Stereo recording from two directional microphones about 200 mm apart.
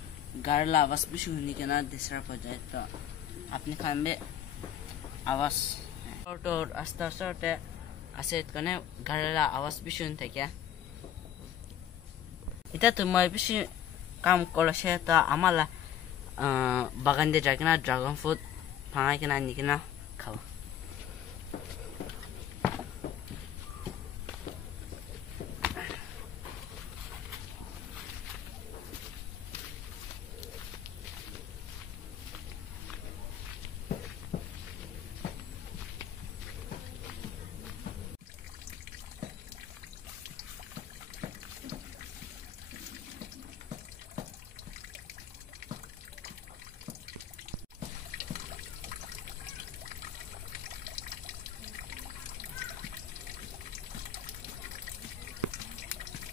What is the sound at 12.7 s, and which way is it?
Speech, 5° right (ahead or behind).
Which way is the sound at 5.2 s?
10° left (ahead or behind).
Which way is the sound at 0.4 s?
35° left (ahead or behind).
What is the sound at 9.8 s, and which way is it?
Speech, centre (ahead or behind).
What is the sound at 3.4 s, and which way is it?
Speech, 30° left (ahead or behind).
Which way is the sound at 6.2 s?
5° right (ahead or behind).